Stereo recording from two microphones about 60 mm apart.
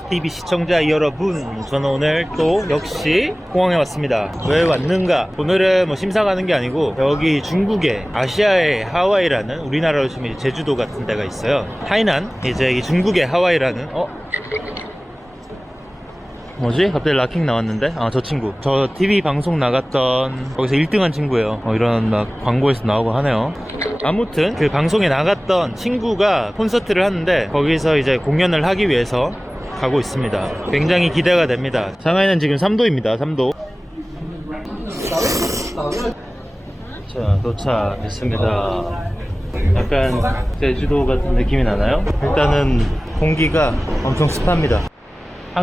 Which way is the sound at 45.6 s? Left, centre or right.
Centre.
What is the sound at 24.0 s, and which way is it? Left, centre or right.
Speech, left.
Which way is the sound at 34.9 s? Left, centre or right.
Right.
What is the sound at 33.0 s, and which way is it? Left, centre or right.
Speech, centre.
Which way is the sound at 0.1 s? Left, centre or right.
Centre.